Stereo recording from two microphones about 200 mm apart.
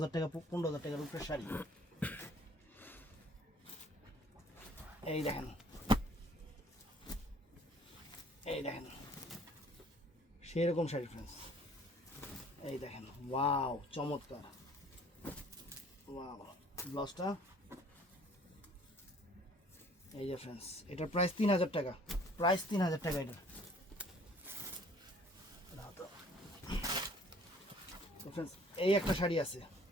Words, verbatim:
হাজার টাকা পনেরো হাজার টাকার উপরে শাড়ি। এই দেখেন এই দেখেন সেরকম শাড়ি ফ্রেন্ডস, এই দেখেন ওয়াও চমৎকার, ওয়াও ব্লাউজটা এই যে ফ্রেন্ডস, এটার প্রাইস তিন হাজার টাকা, প্রাইস তিন হাজার টাকা এটা। তো ফ্রেন্ডস এই একটা শাড়ি আছে,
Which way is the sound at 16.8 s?
20° left (ahead or behind).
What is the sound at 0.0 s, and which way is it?
Speech, 20° left (ahead or behind).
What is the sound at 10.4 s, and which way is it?
Speech, 35° left (ahead or behind).